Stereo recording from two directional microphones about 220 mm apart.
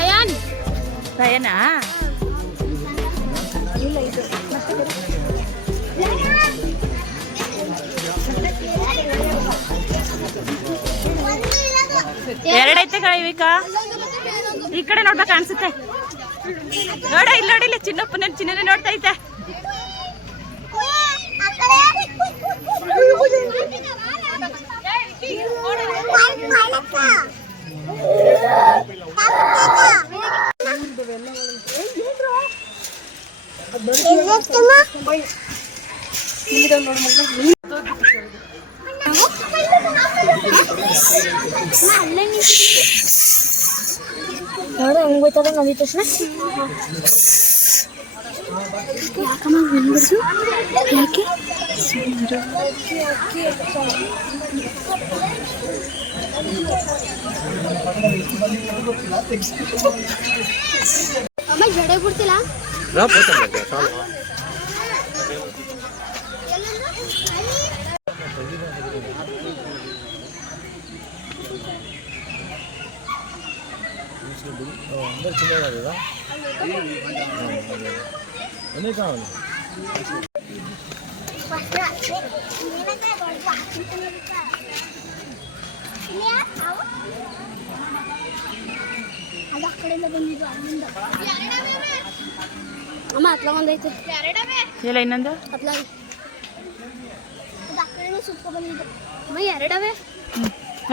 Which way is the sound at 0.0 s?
5° right (ahead or behind).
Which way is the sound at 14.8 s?
10° right (ahead or behind).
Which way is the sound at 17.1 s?
Centre (ahead or behind).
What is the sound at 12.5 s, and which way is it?
A woman's voice, centre (ahead or behind).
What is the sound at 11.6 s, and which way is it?
Children playing, 40° right (ahead or behind).